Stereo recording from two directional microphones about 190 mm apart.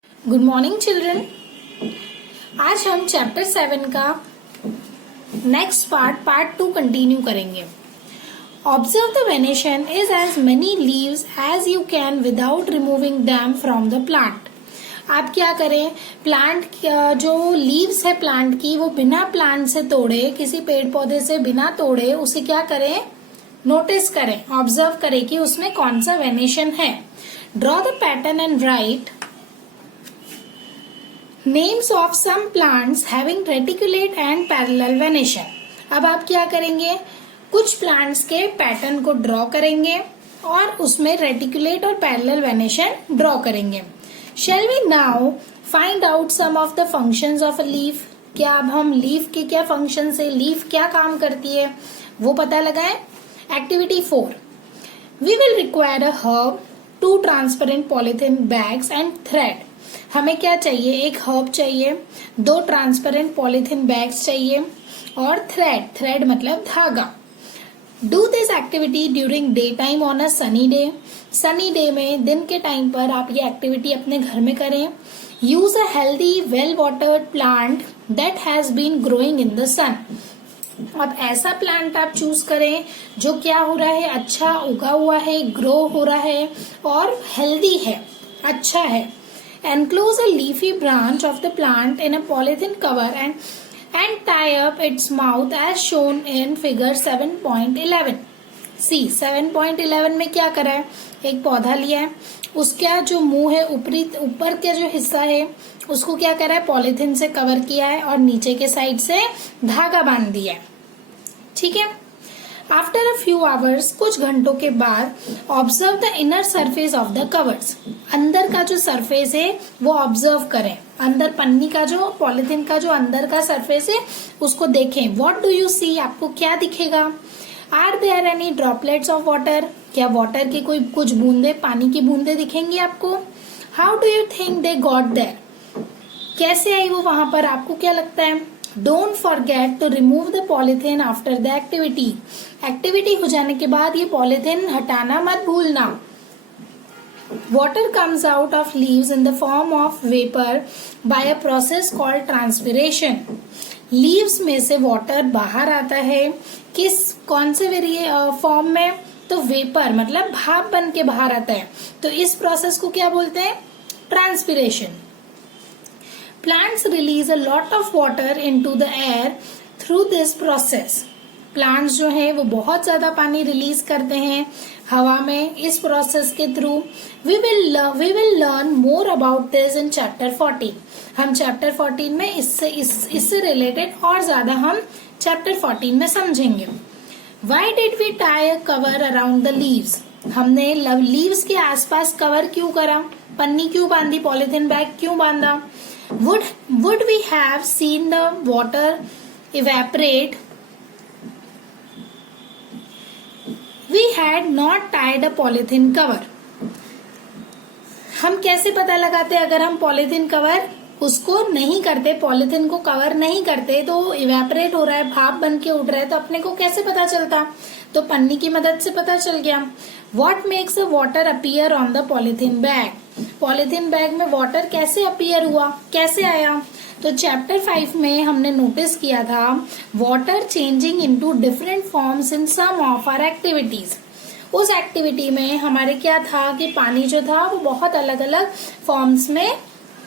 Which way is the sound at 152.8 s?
35° right (ahead or behind).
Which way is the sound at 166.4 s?
35° right (ahead or behind).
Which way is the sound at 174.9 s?
35° right (ahead or behind).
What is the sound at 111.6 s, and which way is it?
A woman's voice, 30° right (ahead or behind).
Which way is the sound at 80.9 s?
25° right (ahead or behind).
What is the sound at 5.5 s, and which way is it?
A woman's voice, 30° right (ahead or behind).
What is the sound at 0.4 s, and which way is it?
A woman's voice, 30° right (ahead or behind).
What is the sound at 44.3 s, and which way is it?
A woman's voice, 30° right (ahead or behind).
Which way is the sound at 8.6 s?
30° right (ahead or behind).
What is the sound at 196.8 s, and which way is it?
A woman's voice, 35° right (ahead or behind).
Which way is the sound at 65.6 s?
25° right (ahead or behind).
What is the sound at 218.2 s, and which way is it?
A woman's voice, 30° right (ahead or behind).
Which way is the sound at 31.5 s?
30° right (ahead or behind).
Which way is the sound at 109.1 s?
30° right (ahead or behind).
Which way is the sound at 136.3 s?
30° right (ahead or behind).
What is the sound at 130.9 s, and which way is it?
A woman's voice, 30° right (ahead or behind).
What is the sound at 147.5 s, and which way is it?
A woman's voice, 35° right (ahead or behind).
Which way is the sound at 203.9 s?
40° right (ahead or behind).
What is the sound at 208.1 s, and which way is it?
A woman's voice, 30° right (ahead or behind).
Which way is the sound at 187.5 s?
35° right (ahead or behind).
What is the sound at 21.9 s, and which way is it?
A woman's voice, 25° right (ahead or behind).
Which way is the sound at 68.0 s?
35° right (ahead or behind).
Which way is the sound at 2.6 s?
30° right (ahead or behind).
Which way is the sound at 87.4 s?
25° right (ahead or behind).